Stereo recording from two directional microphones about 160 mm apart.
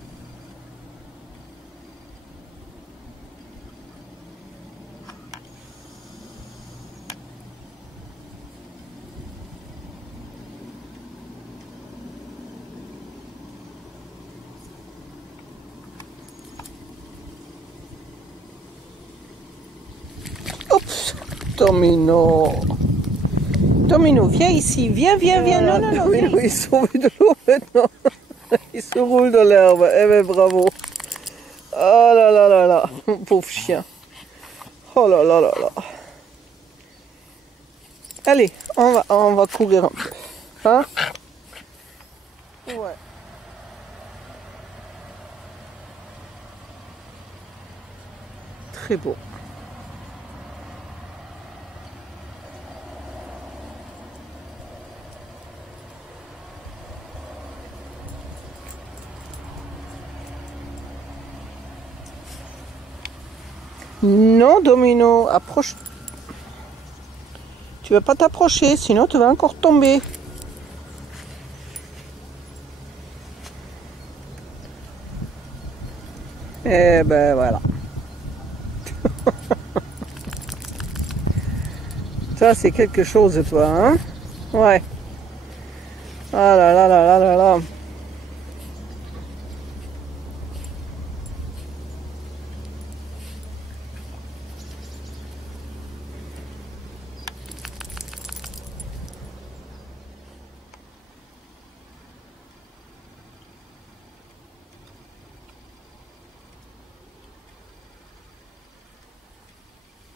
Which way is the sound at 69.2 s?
15° left (ahead or behind).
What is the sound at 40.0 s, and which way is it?
Dog, centre (ahead or behind).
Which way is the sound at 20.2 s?
Centre (ahead or behind).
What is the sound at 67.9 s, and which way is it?
Speech, 5° left (ahead or behind).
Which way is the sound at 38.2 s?
Centre (ahead or behind).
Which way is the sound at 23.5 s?
5° left (ahead or behind).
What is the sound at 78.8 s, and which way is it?
Keys jangling, 5° left (ahead or behind).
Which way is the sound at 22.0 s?
5° left (ahead or behind).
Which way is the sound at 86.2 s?
Centre (ahead or behind).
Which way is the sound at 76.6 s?
Centre (ahead or behind).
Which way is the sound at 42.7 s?
5° left (ahead or behind).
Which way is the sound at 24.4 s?
Centre (ahead or behind).